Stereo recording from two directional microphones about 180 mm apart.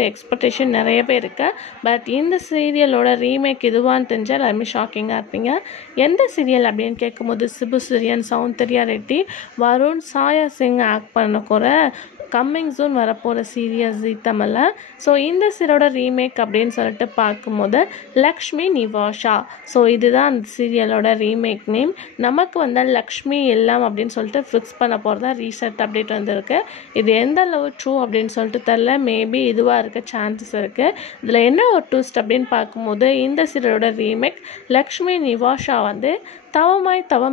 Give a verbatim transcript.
Expectation நிறைய பேர் இருக்கு. பட் இந்த சீரியலோட ரீமேக் இதுவான்னு தெரிஞ்சால் எல்லாருமே ஷாக்கிங்காக இருப்பீங்க. எந்த சீரியல் அப்படின்னு கேட்கும்போது சிபு சூரியன், சௌந்தர்யா ரெட்டி, வருண், சாயா சிங் ஆக்ட் பண்ண கூட கம்மிங் ஜூன் வரப்போகிற சீரியஸ் ஜீ தமிழில். ஸோ இந்த சீரியலோட ரீமேக் அப்படின்னு சொல்லிட்டு பார்க்கும்போது லக்ஷ்மி நிவாஷா. ஸோ இதுதான் அந்த சீரியலோட ரீமேக் நேம். நமக்கு வந்து லக்ஷ்மி எல்லாம் அப்படின்னு சொல்லிட்டு ஃபிக்ஸ் பண்ண போகிறதா ரீசெண்ட் அப்டேட் வந்திருக்கு. இது எந்த அளவு ட்ரூ அப்படின்னு சொல்லிட்டு தெரில. மேபி இதுவாக இருக்க சான்சஸ் இருக்குது. இதில் என்ன ஒரு ட்விஸ்ட் அப்படின்னு பார்க்கும்போது இந்த சீரியலோட ரீமேக் லக்ஷ்மி நிவாஷா வந்து தவமாய் தவம்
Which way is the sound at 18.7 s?
40° left (ahead or behind).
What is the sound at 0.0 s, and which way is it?
A woman's voice, 35° left (ahead or behind).